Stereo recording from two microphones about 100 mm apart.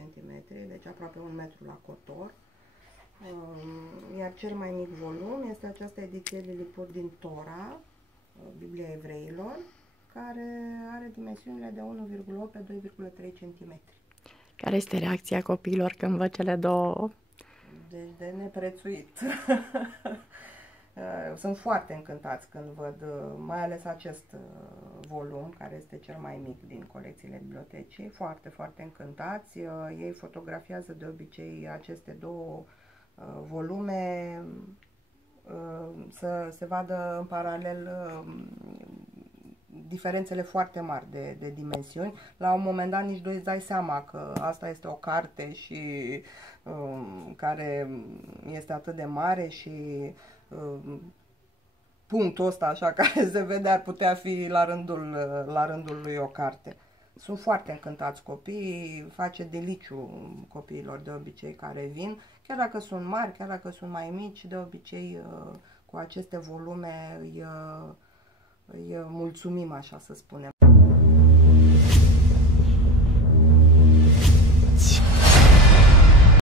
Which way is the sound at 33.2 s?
Centre (ahead or behind).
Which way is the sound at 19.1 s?
20° right (ahead or behind).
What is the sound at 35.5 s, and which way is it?
Speech, 10° right (ahead or behind).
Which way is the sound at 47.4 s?
45° right (ahead or behind).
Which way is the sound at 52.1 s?
35° right (ahead or behind).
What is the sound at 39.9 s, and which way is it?
Speech, 55° right (ahead or behind).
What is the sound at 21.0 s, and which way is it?
Speech, 15° right (ahead or behind).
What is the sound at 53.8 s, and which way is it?
A man's voice, 60° right (ahead or behind).